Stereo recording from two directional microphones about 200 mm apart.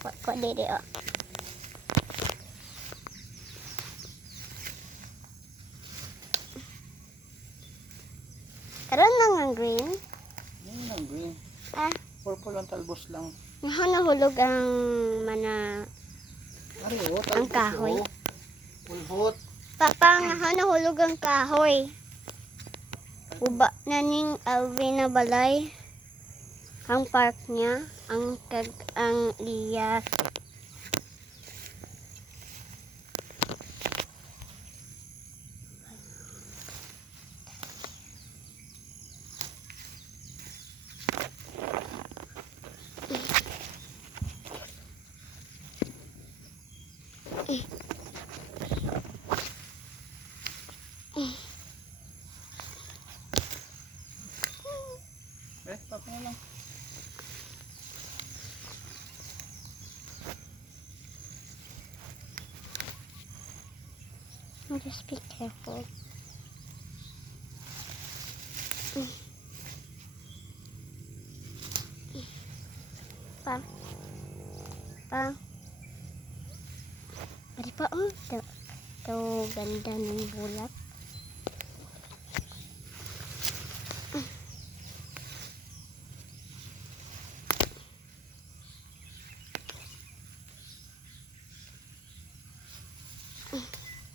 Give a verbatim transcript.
Kok kok dede oh. Karon lang ang green. Ano ang green? Ah, purple ang talbos lang. Ngayon nahulog ang mana Ari, oh, ang kahoy. Pulhot. Papa, ngayon nahulog ang kahoy. Uba na ning Alvin na balay. Ang park niya, ang kag ang liyas. Eh. Eh. Eh, papa lang. Just be careful. Mm. Pa. Pa. Ari pa oh. Ito, ito ganda ng bulat. Mm. Mm.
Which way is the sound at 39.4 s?
35° right (ahead or behind).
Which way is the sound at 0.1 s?
10° right (ahead or behind).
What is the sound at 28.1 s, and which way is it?
Speech, centre (ahead or behind).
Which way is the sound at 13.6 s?
20° left (ahead or behind).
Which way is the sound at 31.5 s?
50° right (ahead or behind).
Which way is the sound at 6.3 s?
35° right (ahead or behind).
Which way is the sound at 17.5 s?
10° right (ahead or behind).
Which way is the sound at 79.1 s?
5° left (ahead or behind).